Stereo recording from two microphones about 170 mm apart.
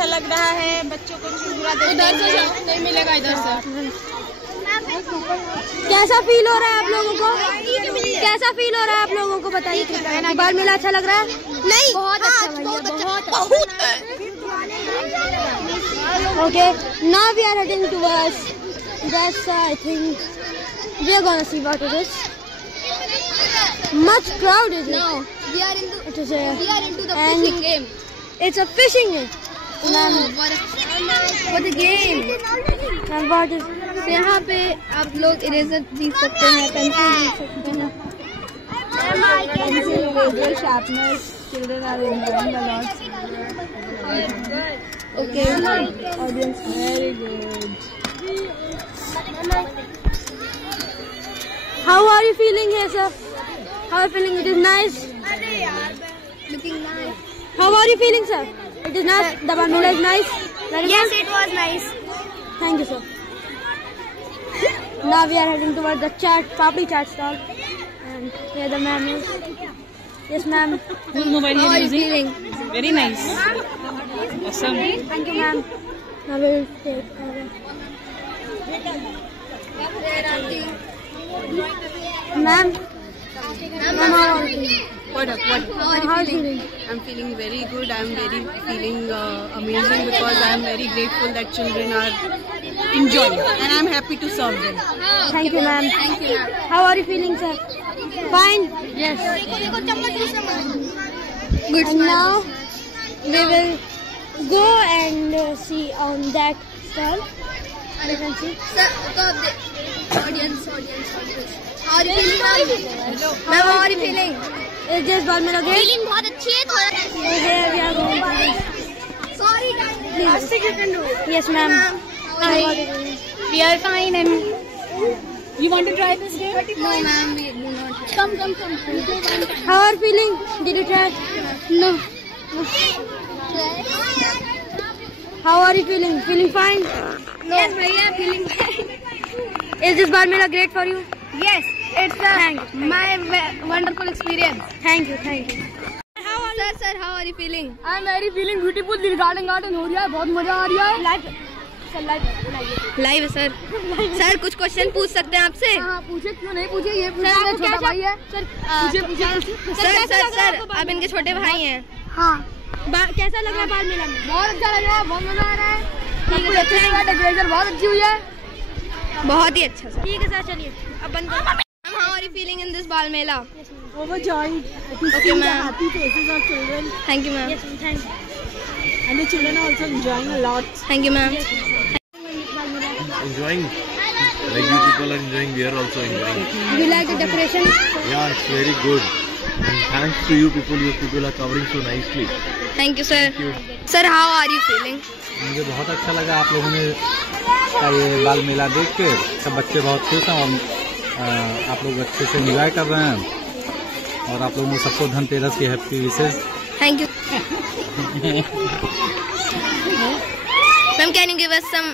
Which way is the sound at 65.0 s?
20° left (ahead or behind).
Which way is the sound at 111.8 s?
90° left.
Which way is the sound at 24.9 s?
35° right (ahead or behind).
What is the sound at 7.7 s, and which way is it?
Speech, centre (ahead or behind).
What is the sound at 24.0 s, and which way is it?
A woman's voice, 20° left (ahead or behind).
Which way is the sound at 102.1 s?
30° left (ahead or behind).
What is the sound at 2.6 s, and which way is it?
Speech, 90° right.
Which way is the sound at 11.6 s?
5° right (ahead or behind).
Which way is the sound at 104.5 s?
50° left (ahead or behind).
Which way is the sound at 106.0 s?
30° left (ahead or behind).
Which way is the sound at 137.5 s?
90° right.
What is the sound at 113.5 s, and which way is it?
Speech, 80° left.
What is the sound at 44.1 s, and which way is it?
Speech, 15° left (ahead or behind).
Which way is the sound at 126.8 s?
55° left (ahead or behind).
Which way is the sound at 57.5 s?
35° left (ahead or behind).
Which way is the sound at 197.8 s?
10° right (ahead or behind).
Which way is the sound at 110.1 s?
15° left (ahead or behind).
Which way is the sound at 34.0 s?
50° right (ahead or behind).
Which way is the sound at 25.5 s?
20° right (ahead or behind).